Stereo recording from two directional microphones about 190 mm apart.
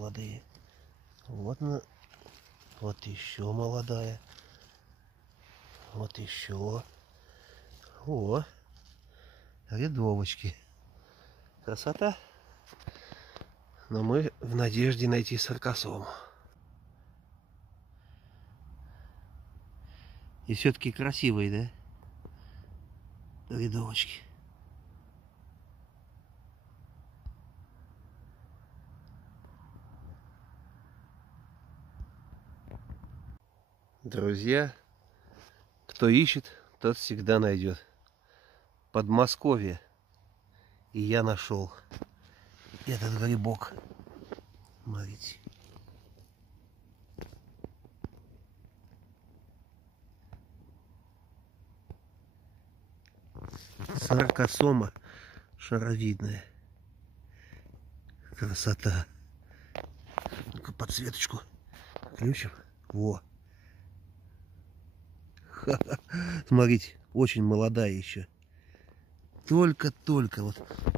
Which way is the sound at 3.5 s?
10° right (ahead or behind).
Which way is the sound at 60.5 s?
10° right (ahead or behind).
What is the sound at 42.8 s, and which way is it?
Speech, 15° right (ahead or behind).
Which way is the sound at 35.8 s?
15° right (ahead or behind).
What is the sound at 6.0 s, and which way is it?
Speech, 25° right (ahead or behind).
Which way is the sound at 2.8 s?
25° right (ahead or behind).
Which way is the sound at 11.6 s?
25° right (ahead or behind).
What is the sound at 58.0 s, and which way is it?
Speech, 5° right (ahead or behind).